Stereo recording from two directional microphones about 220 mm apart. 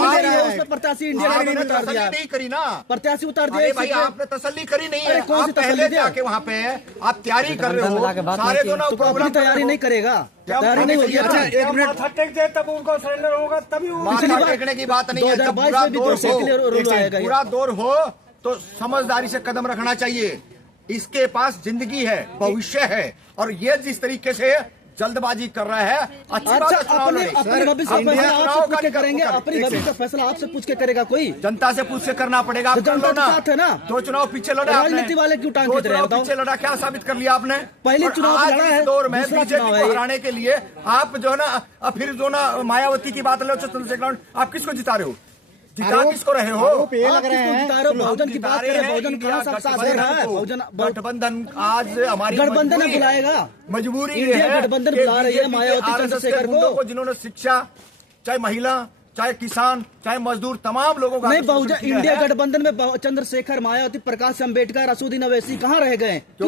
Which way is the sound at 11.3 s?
45° right (ahead or behind).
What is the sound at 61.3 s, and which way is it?
A man's voice, 50° left (ahead or behind).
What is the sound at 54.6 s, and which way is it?
A man's voice, 45° left (ahead or behind).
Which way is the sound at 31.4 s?
5° right (ahead or behind).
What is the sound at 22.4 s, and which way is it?
Speech, 5° right (ahead or behind).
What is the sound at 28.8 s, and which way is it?
Speech, 45° left (ahead or behind).